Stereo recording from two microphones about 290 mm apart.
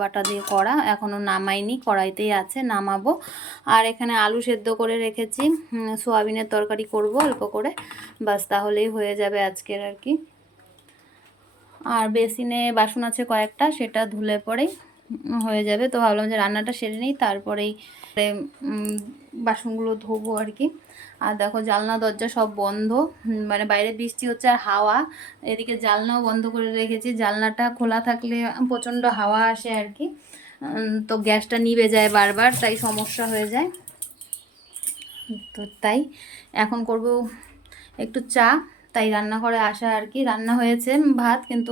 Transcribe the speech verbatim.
বাটা দিয়ে করা, এখনও নামাইনি, কড়াইতেই আছে, নামাবো। আর এখানে আলু সেদ্ধ করে রেখেছি, সোয়াবিনের তরকারি করব অল্প করে, বাস তাহলেই হয়ে যাবে আজকের আর কি। আর বেসিনে বাসন আছে কয়েকটা, সেটা ধুলে পরেই হয়ে যাবে। তো ভাবলাম যে রান্নাটা সেরে নিই, তারপরেই বাসনগুলো ধোবো আর কি। আর দেখো জানলা দরজা সব বন্ধ, মানে বাইরে বৃষ্টি হচ্ছে আর হাওয়া, এদিকে জানলাও বন্ধ করে রেখেছি। জানলাটা খোলা থাকলে প্রচণ্ড হাওয়া আসে আর কি, তো গ্যাসটা নিভে যায় বারবার, তাই সমস্যা হয়ে যায়। তো তাই এখন করব একটু চা, তাই রান্নাঘরে আসা আর কি। রান্না হয়েছে ভাত, কিন্তু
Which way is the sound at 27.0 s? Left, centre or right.
Centre.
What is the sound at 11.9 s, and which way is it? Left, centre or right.
A woman's voice, centre.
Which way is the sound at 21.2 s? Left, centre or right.
Centre.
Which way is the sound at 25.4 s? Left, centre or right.
Centre.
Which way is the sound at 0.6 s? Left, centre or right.
Centre.